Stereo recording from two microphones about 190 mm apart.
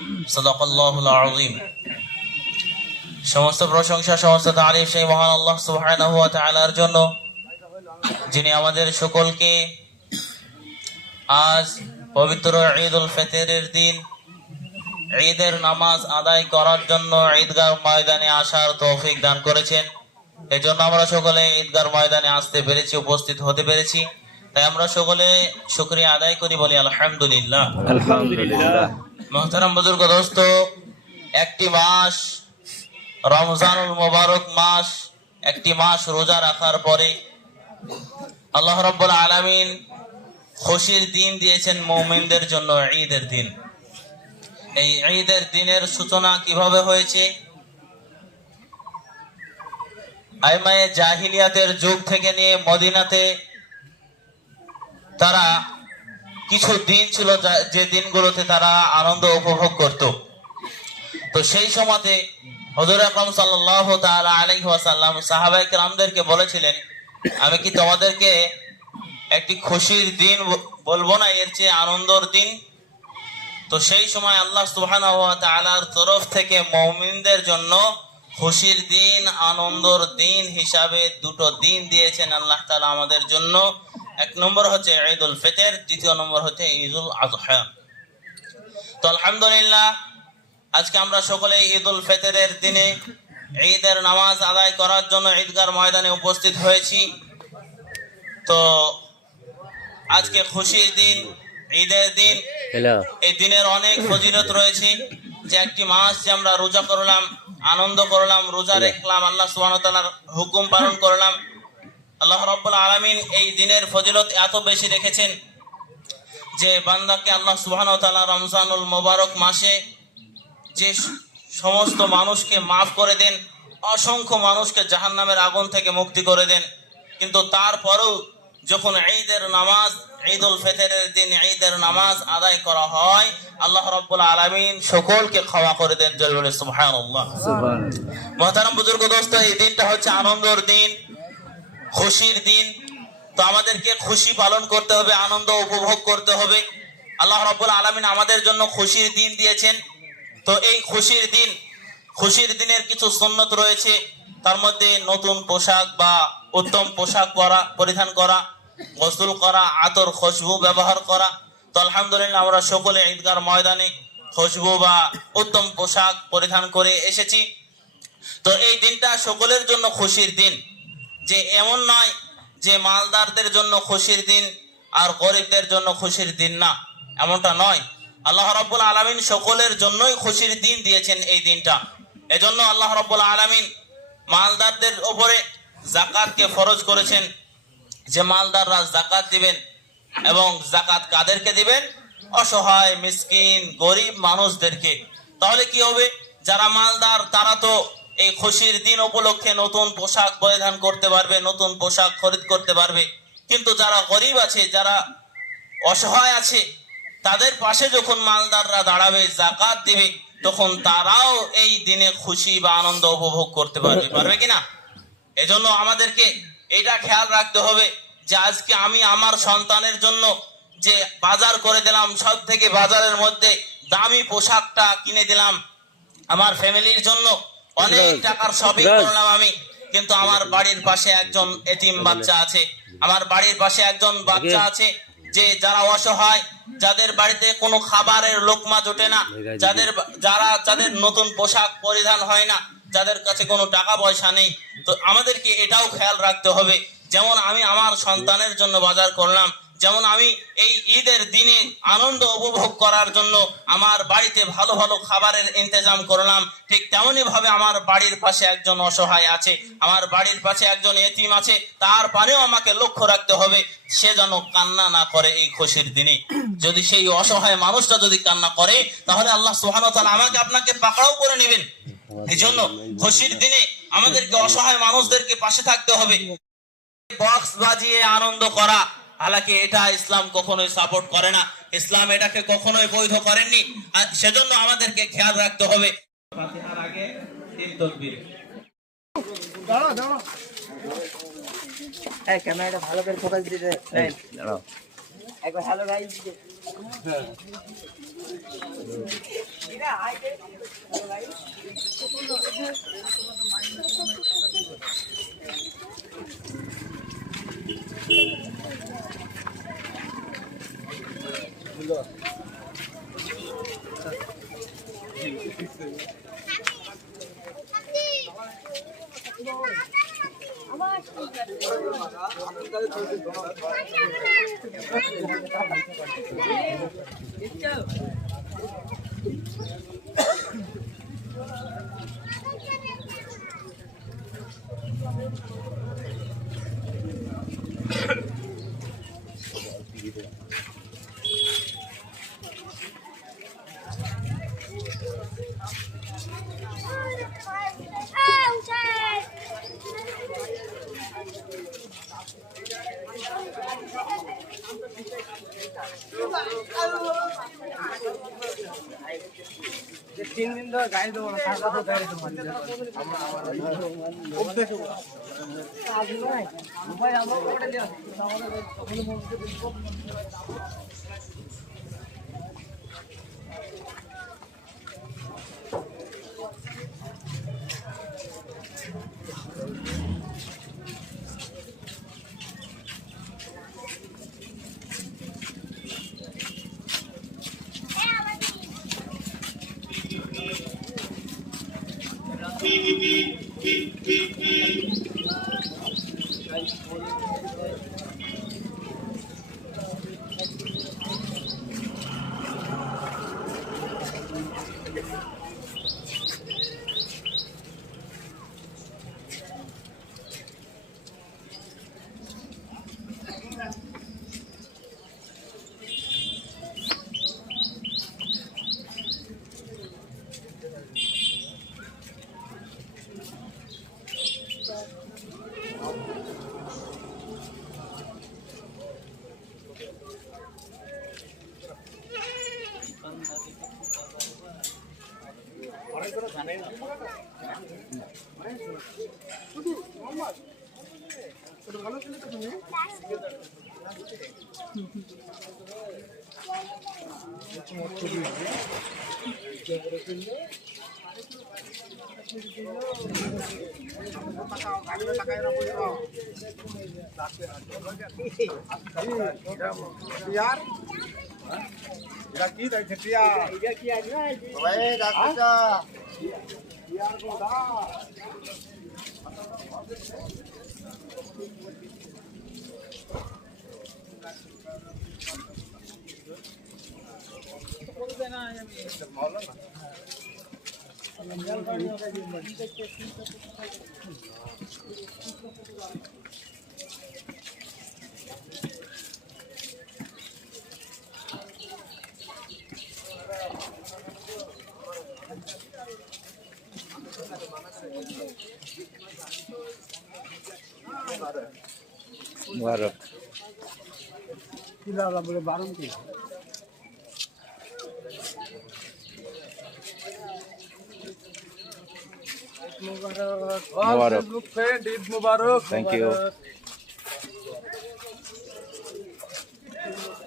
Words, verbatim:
সাদাকাল্লাহুল আযীম। সমস্ত প্রশংসা সমস্ত তারিফ সেই মহান আল্লাহ সুবহানাহু ওয়া তাআলার জন্য, যিনি আমাদের সকলকে আজ পবিত্র ঈদুল ফিতরের দিন ঈদের নামাজ আদায় করার জন্য ঈদগাহ ময়দানে আসার তৌফিক দান করেছেন। এজন্য আমরা সকলে ঈদগাহ ময়দানে আসতে পেরেছি, উপস্থিত হতে পেরেছি। তাই আমরা সকলে শুকরিয়া আদায় করি, বলি আলহামদুলিল্লাহ। আলহামদুলিল্লাহ। মুহতারাম বুজুর্গ দোস্ত, একটি মাস রমজানুল মুবারক মাস, একটি মাস রোজা রাখার পরে আল্লাহ রাব্বুল আলামিন খুশির দিন দিয়েছেন মুমিনদের জন্য, ঈদের দিন। এই ঈদের দিনের সূচনা কিভাবে হয়েছে? আইমায়ে জাহিলিয়াতের যুগ থেকে নিয়ে মদিনাতে তারা কিছু দিন ছিল যে দিনগুলোতে তারা আনন্দ উপভোগ করত। তো সেই সময়তে হুজুর আকরাম সাল্লাল্লাহু তাআলা আলাইহি ওয়াসাল্লাম সাহাবায়ে কেরামদেরকে বলেছিলেন, আমি কি তোমাদেরকে একটি খুশির দিন বলবো না, এর চেয়ে আনন্দের দিন? তো সেই সময় আল্লাহ সুবহানাহু ওয়া তাআলার তরফ থেকে মুমিনদের জন্য খুশির দিন, আনন্দের দিন হিসাবে দুটো দিন দিয়েছেন আল্লাহ তাআলা আমাদের জন্য। এক নম্বর হচ্ছে ঈদুল ফিতর, দ্বিতীয় নম্বর হচ্ছে ঈদুল আযহা। তো আলহামদুলিল্লাহ, আজকে আমরা সকলে ঈদুল ফিতরের দিনে ঈদের নামাজ আদায় করার জন্য ঈদগাহ ময়দানে উপস্থিত হয়েছি। তো আজকে খুশির দিন, ঈদের দিন, এই দিনের অনেক ফজিলত রয়েছে। যে একটি মাস যে আমরা রোজা করলাম, আনন্দ করলাম, রোজা রাখলাম, আল্লাহ সুবহানাহু ওয়া তাআলার হুকুম পালন করলাম। আল্লাহ রাব্বুল আলামিন এই দিনের ফজিলত এত বেশি রেখেছেন যে বান্দাকে আল্লাহ সুবহানাহু ওয়া তাআলা রমজানুল মুবারক মাসে যে সমস্ত মানুষকে মাফ করে দেন, অসংখ্য মানুষকে জাহান্নামের আগুন থেকে মুক্তি করে দেন। কিন্তু তারপরেও যখন ঈদের নামাজ, ঈদুল ফিতরের দিন ঈদের নামাজ আদায় করা হয়, আল্লাহ রাব্বুল আলামিন সকলকে ক্ষমা করে দেন। জয় বলে সুবহানাল্লাহ। মুহতারাম বুজুর্গ দোস্ত, এই দিনটা হচ্ছে আনন্দের দিন, খুশির দিন। তো আমাদেরকে খুশি পালন করতে হবে, আনন্দ উপভোগ করতে হবে। আল্লাহ রাব্বুল আলামিন আমাদের জন্য খুশির দিন দিয়েছেন। তো এই খুশির দিন, খুশির দিনের কিছু সুন্নত রয়েছে। তার মধ্যে নতুন পোশাক বা উত্তম পোশাক পরা পরিধান করা, গোসল করা, আতর খুশবু ব্যবহার করা। তো আলহামদুলিল্লাহ, আমরা সকলে ঈদগাহ ময়দানে খুশবু বা উত্তম পোশাক পরিধান করে এসেছি। তো এই দিনটা সকলের জন্য খুশির দিন। যে এমন নয় যে মালদারদের জন্য খুশির দিন আর গরিবদের জন্য খুশির দিন না, এমনটা নয়। আল্লাহ রাব্বুল আলামিন সকলের জন্যই খুশির দিন দিয়েছেন এই দিনটা। এজন্য আল্লাহ রাব্বুল আলামিন মালদারদের উপরে যাকাতকে ফরজ করেছেন, যে মালদাররা যাকাত দিবেন। এবং যাকাত কাদেরকে দিবেন? অসহায়, মিসকিন, গরিব মানুষদেরকে। তাহলে কি হবে? যারা মালদার তারা তো এই খুশির দিন উপলক্ষে নতুন পোশাক পরিধান করতে পারবে, নতুন পোশাক খরিদ করতে পারবে। কিন্তু যারা গরিব আছে, যারা অসহায় আছে, তাদের পাশে যখন মালদাররা দাঁড়াবে, যাকাত দিবে, তখন তারাও এই দিনে খুশি বা আনন্দ উপভোগ করতে পারবে, পারবে কিনা? এজন্য আমাদেরকে এটা খেয়াল রাখতে হবে যে আজকে আমি আমার সন্তানের জন্য যে বাজার করে দিলাম, সব থেকে বাজারের মধ্যে দামি পোশাকটা কিনে দিলাম, আমার ফ্যামিলির জন্য অনেক টাকার শপিং করলাম আমি, কিন্তু আমার বাড়ির পাশে একজন এতিম বাচ্চা আছে, আমার বাড়ির পাশে একজন বাচ্চা আছে যে যারা অসহায়, যাদের বাড়িতে কোনো খাবারের লোকমা জোটে না, যাদের যারা যাদের নতুন পোশাক পরিধান হয় না, যাদের কাছে কোনো টাকা পয়সা নেই। তো আমাদেরকে এটাও খেয়াল রাখতে হবে, যেমন আমি আমার সন্তানের জন্য বাজার করলাম, যেমন আমি এই ঈদের দিনে আনন্দ উপভোগ করার জন্য আমার বাড়িতে ভালো ভালো খাবারের ইন্তজাম করলাম, ঠিক তেমনি ভাবে আমার বাড়ির পাশে একজন অসহায় আছে, আমার বাড়ির পাশে একজন এতিম আছে, তার পানেও আমাকে লক্ষ্য রাখতে হবে সে যেন কান্না না করে এই খুশির দিনে। যদি সেই অসহায় মানুষটা যদি কান্না করে, তাহলে আল্লাহ সুবহানাহু ওয়া তাআলা আমাকে আপনাকে পাকড়াও করে নেবেন। এই জন্য খুশির দিনে আমাদেরকে অসহায় মানুষদেরকে পাশে থাকতে হবে। বক্স বাজিয়ে আনন্দ করা, হালাকি এটা ইসলাম কখনোই সাপোর্ট করে না, ইসলাম এটাকে কখনোই বৈধ করেননি। আর সেজন্য আমাদেরকে খেয়াল রাখতে হবে ফাতিহার আগে তিন তাকবীর। দাঁড়াও দাঁড়াও, এই ক্যামেরাটা ভালো করে ফোকাস দিতে নেন, দাঁড়াও একবার হ্যালো গাইস দিতে। হ্যাঁ এটা হাই কে হ্যালো গাইস, तीन दिन तो गाड़ी तो काका तो गाड़ी तो मान दे अब देखो आज नहीं भाई हम लोग कोड़े लिया हमारे अपने मन से बिल्कुल यार की दाई छटिया इया की आज ना ओए दादा यार को दा बोल देना ये मालूम है मुबारक किला बोले बारह की मुबारक friend, Eid Mubarak. Thank you.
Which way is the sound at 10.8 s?
20° right (ahead or behind).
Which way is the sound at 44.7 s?
20° right (ahead or behind).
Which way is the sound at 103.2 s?
20° right (ahead or behind).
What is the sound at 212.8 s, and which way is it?
A man's voice, 20° right (ahead or behind).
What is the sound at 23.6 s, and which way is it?
A man's voice, 20° right (ahead or behind).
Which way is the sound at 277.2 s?
15° left (ahead or behind).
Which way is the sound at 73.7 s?
20° right (ahead or behind).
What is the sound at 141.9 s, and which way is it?
A man's voice, 20° right (ahead or behind).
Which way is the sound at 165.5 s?
20° right (ahead or behind).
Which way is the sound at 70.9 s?
20° right (ahead or behind).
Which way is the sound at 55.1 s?
20° right (ahead or behind).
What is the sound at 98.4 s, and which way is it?
A man's voice, 20° right (ahead or behind).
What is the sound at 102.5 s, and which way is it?
Speech, 50° left (ahead or behind).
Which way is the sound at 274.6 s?
20° right (ahead or behind).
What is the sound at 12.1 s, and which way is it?
A man's voice, 20° right (ahead or behind).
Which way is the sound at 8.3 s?
20° right (ahead or behind).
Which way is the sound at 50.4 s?
20° right (ahead or behind).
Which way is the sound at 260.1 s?
20° right (ahead or behind).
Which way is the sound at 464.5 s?
20° left (ahead or behind).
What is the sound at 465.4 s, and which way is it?
Speech, 25° left (ahead or behind).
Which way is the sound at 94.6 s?
20° right (ahead or behind).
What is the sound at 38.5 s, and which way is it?
A man's voice, 20° right (ahead or behind).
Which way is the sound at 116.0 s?
20° right (ahead or behind).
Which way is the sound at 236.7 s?
20° right (ahead or behind).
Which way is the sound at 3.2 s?
20° right (ahead or behind).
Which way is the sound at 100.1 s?
20° right (ahead or behind).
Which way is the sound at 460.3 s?
15° left (ahead or behind).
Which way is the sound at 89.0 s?
20° right (ahead or behind).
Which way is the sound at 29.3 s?
20° right (ahead or behind).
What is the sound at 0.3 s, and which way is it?
A man's voice, 20° right (ahead or behind).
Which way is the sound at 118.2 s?
20° right (ahead or behind).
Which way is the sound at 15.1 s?
20° right (ahead or behind).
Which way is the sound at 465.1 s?
40° left (ahead or behind).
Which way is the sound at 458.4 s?
5° left (ahead or behind).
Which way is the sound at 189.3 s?
20° right (ahead or behind).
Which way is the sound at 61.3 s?
20° right (ahead or behind).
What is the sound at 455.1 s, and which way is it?
Speech, centre (ahead or behind).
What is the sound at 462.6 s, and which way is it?
Speech, 35° left (ahead or behind).